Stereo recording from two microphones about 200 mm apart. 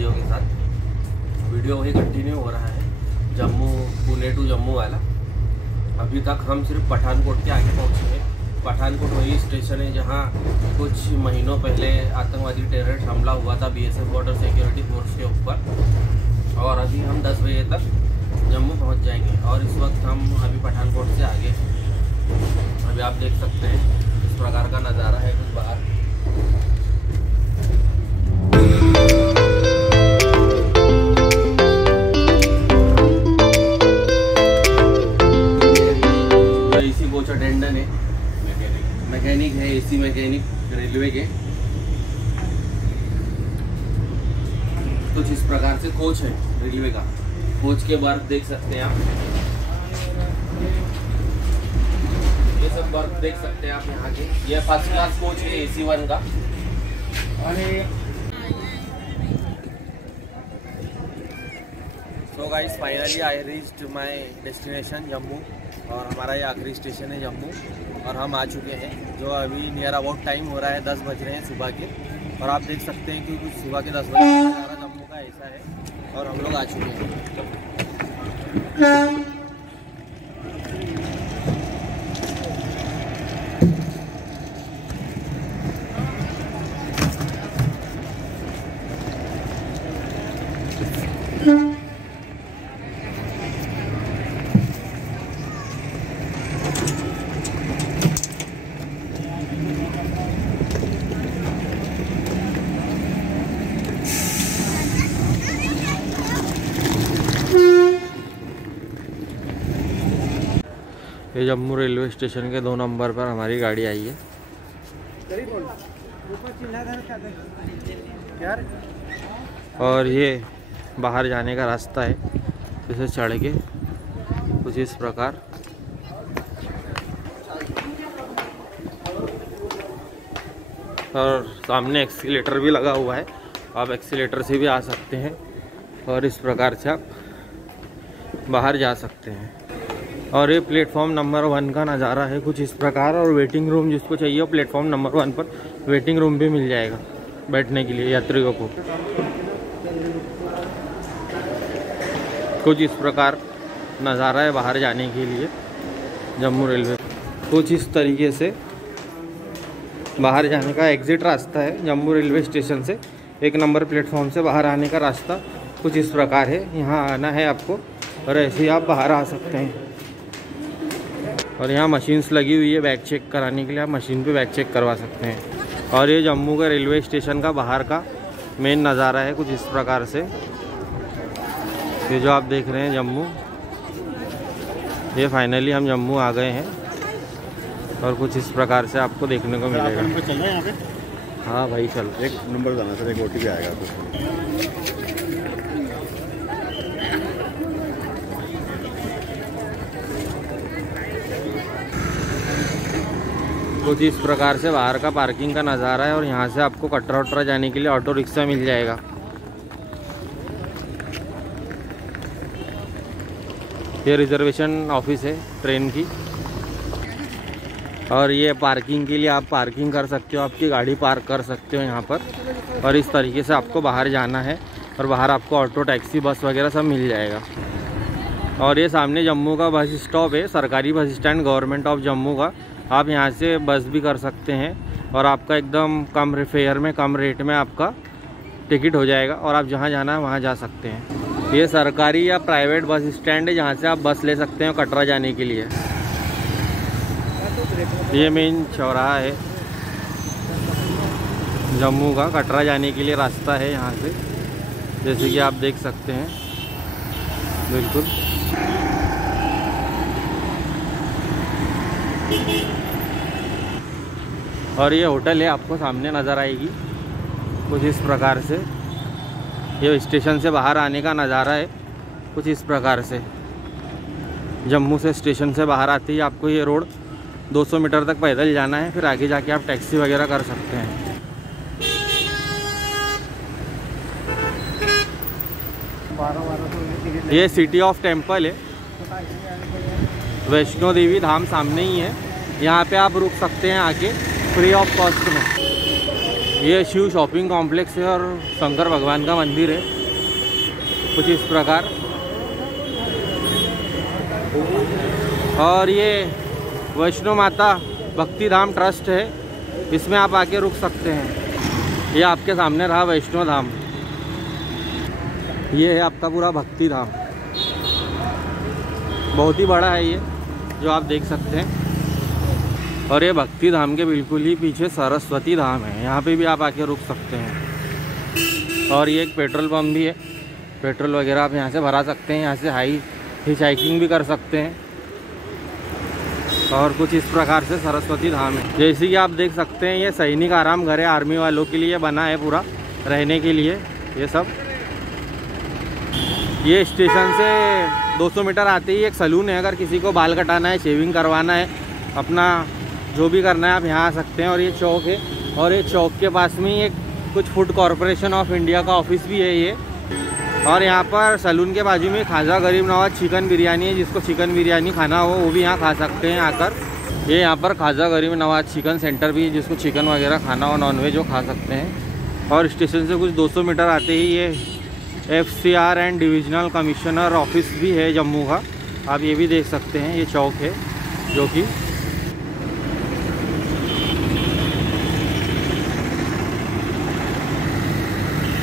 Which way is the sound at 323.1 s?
5° left (ahead or behind).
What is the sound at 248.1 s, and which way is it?
Speech, 5° right (ahead or behind).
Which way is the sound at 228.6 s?
5° left (ahead or behind).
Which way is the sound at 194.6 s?
55° right (ahead or behind).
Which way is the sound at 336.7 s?
Centre (ahead or behind).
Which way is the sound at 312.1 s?
Centre (ahead or behind).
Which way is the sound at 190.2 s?
35° left (ahead or behind).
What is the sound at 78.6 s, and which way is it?
Train, 55° right (ahead or behind).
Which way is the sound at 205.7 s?
5° left (ahead or behind).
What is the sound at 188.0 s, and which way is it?
Speech, centre (ahead or behind).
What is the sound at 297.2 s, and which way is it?
Speech, 5° right (ahead or behind).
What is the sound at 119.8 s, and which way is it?
Speech, centre (ahead or behind).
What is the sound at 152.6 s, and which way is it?
Speech, centre (ahead or behind).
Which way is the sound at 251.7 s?
Centre (ahead or behind).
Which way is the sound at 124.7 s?
Centre (ahead or behind).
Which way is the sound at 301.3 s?
5° right (ahead or behind).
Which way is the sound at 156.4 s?
Centre (ahead or behind).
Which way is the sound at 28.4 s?
Centre (ahead or behind).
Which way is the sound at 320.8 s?
Centre (ahead or behind).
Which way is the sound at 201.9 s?
55° right (ahead or behind).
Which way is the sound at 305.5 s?
Centre (ahead or behind).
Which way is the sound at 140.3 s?
5° left (ahead or behind).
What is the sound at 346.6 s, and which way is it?
Speech, 5° left (ahead or behind).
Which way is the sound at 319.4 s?
15° left (ahead or behind).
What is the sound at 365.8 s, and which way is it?
Speech, 5° left (ahead or behind).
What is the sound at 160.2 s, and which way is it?
Speech, centre (ahead or behind).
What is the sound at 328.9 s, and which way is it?
Speech, 5° right (ahead or behind).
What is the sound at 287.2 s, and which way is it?
Speech, centre (ahead or behind).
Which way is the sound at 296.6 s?
Centre (ahead or behind).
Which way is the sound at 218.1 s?
10° left (ahead or behind).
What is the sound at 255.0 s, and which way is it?
Speech, 5° right (ahead or behind).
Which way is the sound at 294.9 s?
10° left (ahead or behind).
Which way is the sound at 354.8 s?
20° right (ahead or behind).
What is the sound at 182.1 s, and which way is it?
Speech, centre (ahead or behind).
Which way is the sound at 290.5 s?
Centre (ahead or behind).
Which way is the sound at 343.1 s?
Centre (ahead or behind).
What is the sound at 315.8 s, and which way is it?
A man's voice, 20° left (ahead or behind).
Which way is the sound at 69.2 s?
15° right (ahead or behind).